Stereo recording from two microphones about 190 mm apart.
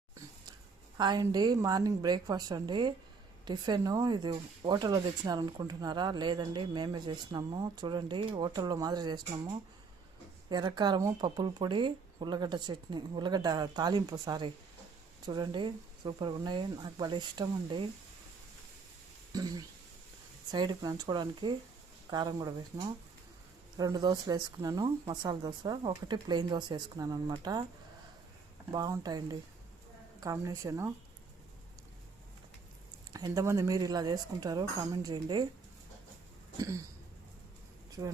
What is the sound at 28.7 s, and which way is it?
A woman's voice, 20° right (ahead or behind).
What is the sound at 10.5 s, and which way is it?
Speech, 20° right (ahead or behind).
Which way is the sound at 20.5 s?
20° right (ahead or behind).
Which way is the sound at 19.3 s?
20° right (ahead or behind).